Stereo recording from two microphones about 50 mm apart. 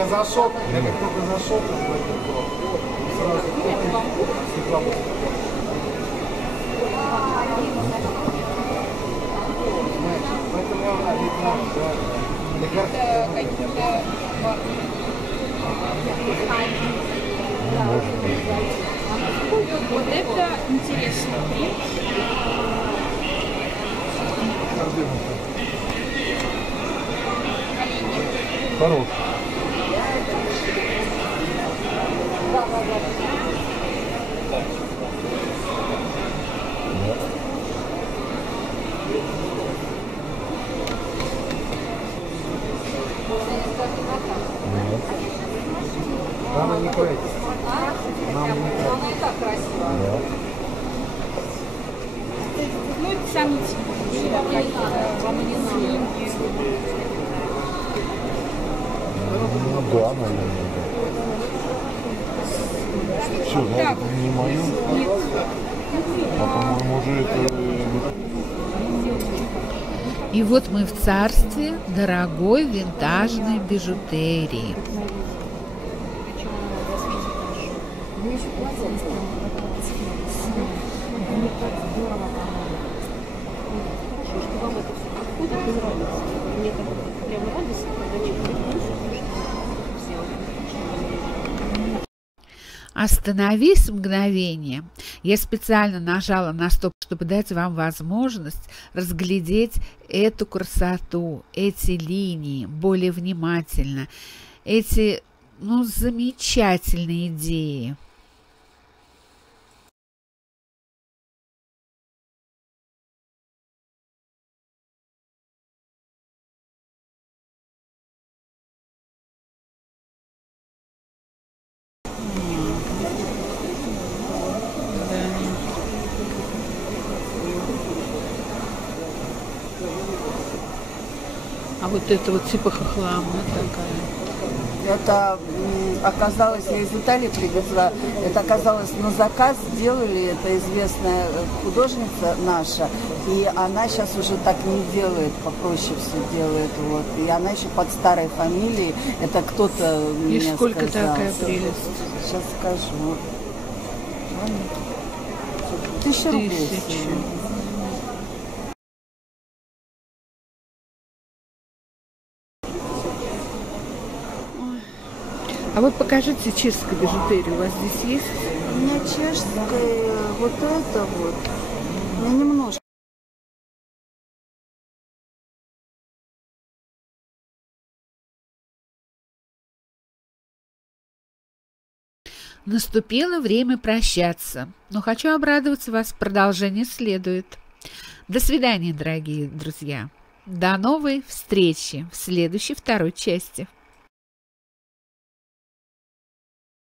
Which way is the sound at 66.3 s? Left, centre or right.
Left.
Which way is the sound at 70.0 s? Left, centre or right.
Centre.